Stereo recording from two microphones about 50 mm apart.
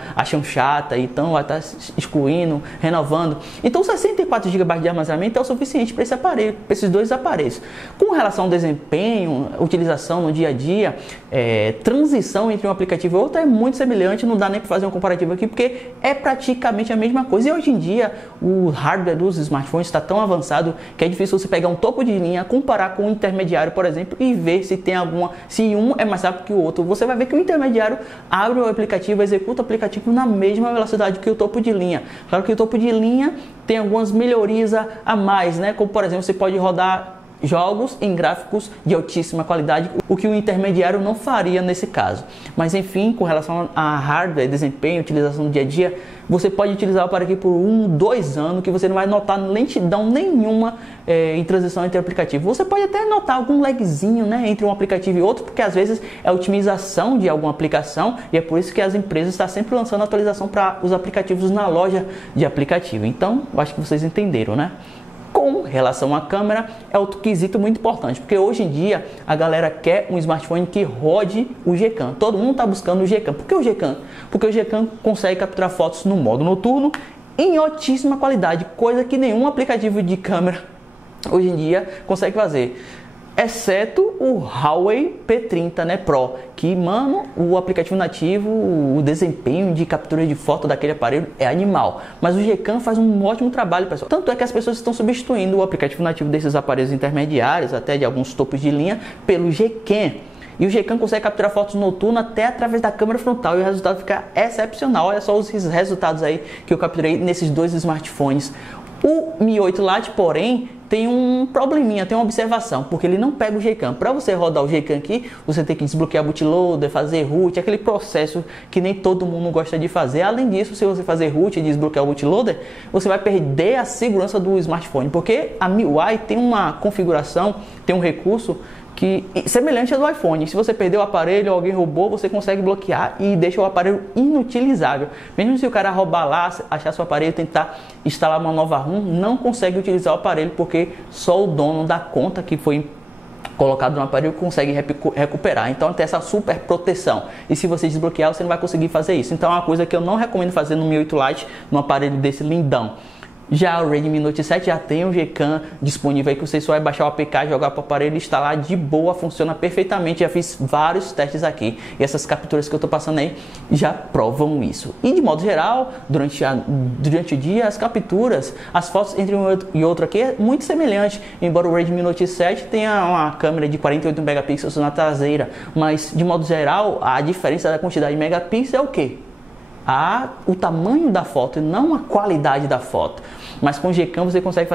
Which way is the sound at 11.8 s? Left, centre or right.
Centre.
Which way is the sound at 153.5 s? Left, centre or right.
Centre.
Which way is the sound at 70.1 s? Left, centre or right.
Centre.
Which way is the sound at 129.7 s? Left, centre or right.
Centre.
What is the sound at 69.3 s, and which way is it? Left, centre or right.
Speech, centre.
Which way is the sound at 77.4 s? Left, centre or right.
Centre.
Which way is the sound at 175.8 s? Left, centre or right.
Centre.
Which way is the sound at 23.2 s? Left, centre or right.
Centre.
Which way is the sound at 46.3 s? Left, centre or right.
Centre.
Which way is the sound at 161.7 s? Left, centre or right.
Centre.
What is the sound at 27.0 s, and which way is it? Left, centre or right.
A woman's voice, centre.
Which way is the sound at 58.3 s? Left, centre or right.
Centre.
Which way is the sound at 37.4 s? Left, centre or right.
Centre.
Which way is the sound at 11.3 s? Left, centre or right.
Centre.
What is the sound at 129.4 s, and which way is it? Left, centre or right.
A woman's voice, left.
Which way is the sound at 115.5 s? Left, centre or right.
Centre.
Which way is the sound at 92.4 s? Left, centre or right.
Centre.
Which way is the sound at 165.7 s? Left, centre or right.
Centre.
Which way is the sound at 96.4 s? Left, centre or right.
Centre.